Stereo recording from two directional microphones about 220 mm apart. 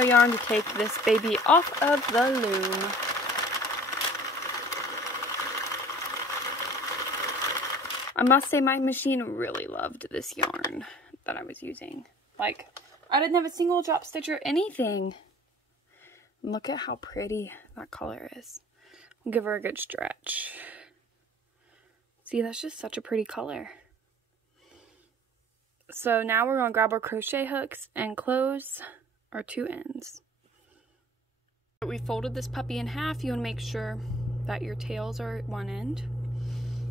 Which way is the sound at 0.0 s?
10° left (ahead or behind).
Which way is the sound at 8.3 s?
10° left (ahead or behind).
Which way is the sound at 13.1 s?
15° right (ahead or behind).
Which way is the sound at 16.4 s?
20° left (ahead or behind).